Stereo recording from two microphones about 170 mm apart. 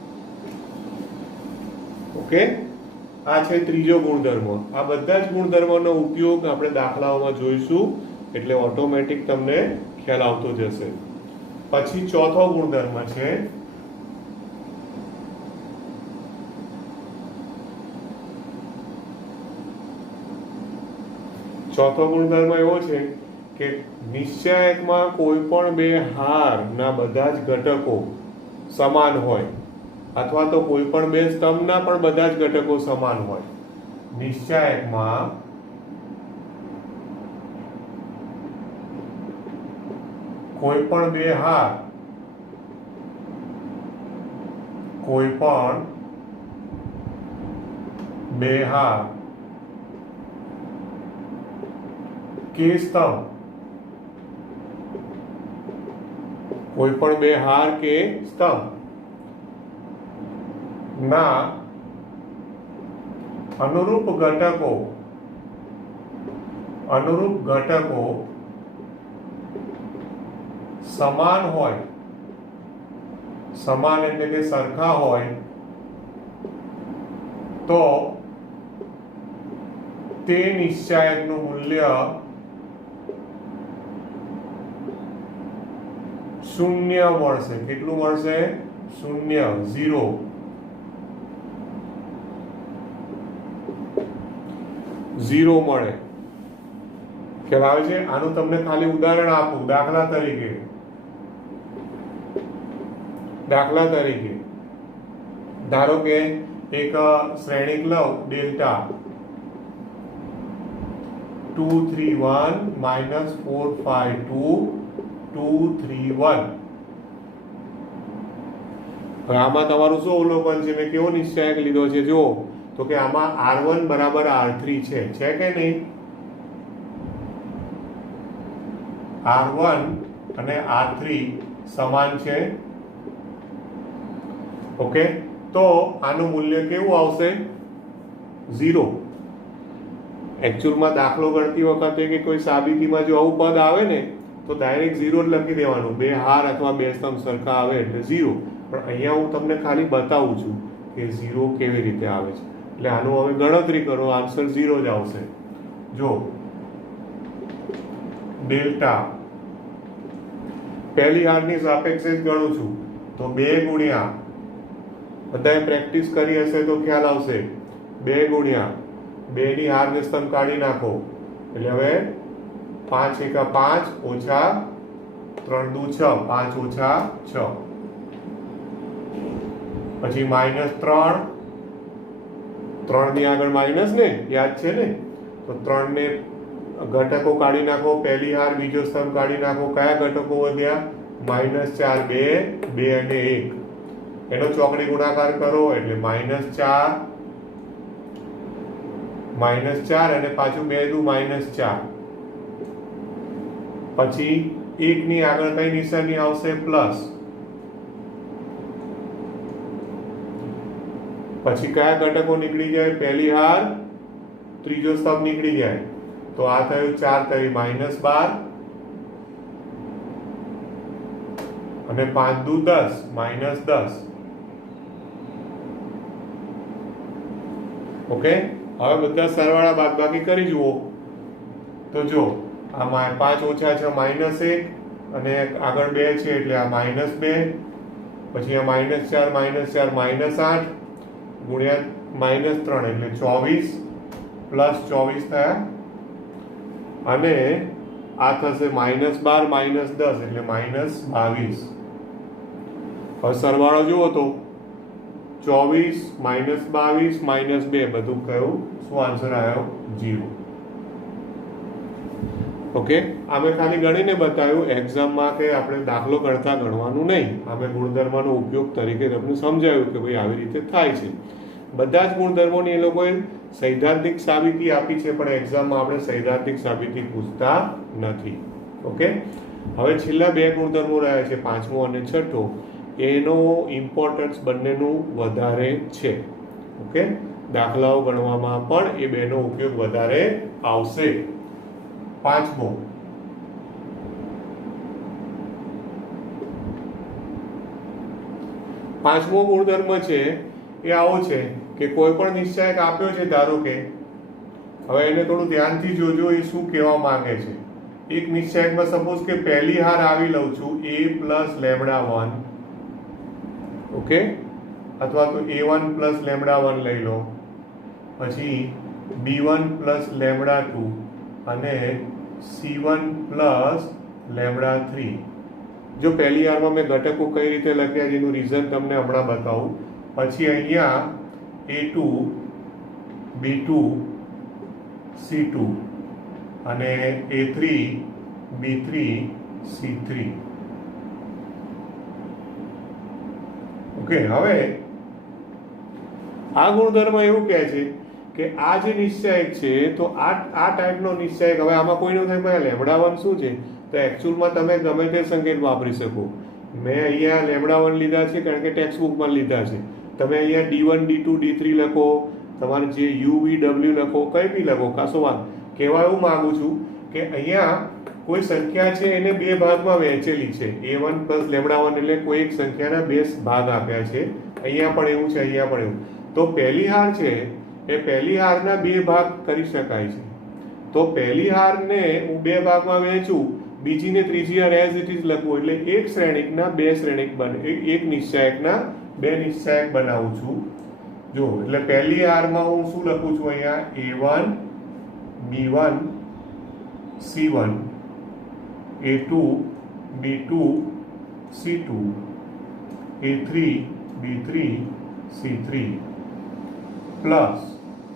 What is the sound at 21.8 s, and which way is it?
A man's voice, 30° left (ahead or behind).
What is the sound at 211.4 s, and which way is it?
A man's voice, 30° left (ahead or behind).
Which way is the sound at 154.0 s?
30° left (ahead or behind).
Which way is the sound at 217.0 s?
20° left (ahead or behind).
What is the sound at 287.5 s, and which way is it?
A man's voice, 35° left (ahead or behind).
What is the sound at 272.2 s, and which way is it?
A man's voice, 35° left (ahead or behind).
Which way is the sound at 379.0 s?
30° left (ahead or behind).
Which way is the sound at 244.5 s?
15° left (ahead or behind).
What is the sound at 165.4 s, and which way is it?
A man's voice, 25° left (ahead or behind).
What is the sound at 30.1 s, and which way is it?
A man's voice, 25° left (ahead or behind).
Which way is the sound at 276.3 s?
35° left (ahead or behind).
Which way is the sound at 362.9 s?
30° left (ahead or behind).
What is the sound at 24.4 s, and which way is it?
A man's voice, 30° left (ahead or behind).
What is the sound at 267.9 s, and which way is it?
A man's voice, 35° left (ahead or behind).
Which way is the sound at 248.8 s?
30° left (ahead or behind).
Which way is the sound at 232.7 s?
20° left (ahead or behind).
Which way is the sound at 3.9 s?
35° left (ahead or behind).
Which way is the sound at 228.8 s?
45° left (ahead or behind).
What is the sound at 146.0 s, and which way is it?
A man's voice, 30° left (ahead or behind).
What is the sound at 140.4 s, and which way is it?
A man's voice, 30° left (ahead or behind).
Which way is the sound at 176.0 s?
20° left (ahead or behind).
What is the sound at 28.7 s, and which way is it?
A man's voice, 30° left (ahead or behind).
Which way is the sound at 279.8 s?
40° left (ahead or behind).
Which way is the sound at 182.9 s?
30° left (ahead or behind).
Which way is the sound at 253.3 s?
30° left (ahead or behind).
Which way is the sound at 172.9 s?
30° left (ahead or behind).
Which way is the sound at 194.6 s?
25° left (ahead or behind).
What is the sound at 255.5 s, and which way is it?
A man's voice, 30° left (ahead or behind).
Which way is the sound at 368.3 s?
25° left (ahead or behind).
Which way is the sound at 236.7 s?
20° left (ahead or behind).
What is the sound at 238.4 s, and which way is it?
Speech, 25° left (ahead or behind).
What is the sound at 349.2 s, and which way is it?
A man's voice, 30° left (ahead or behind).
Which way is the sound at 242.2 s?
30° left (ahead or behind).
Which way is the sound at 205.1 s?
20° left (ahead or behind).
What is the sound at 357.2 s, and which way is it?
A man's voice, 30° left (ahead or behind).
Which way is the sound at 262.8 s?
40° left (ahead or behind).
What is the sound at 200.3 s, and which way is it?
A man's voice, 15° left (ahead or behind).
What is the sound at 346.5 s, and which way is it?
A man's voice, 35° left (ahead or behind).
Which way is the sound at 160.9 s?
25° left (ahead or behind).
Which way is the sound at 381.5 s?
30° left (ahead or behind).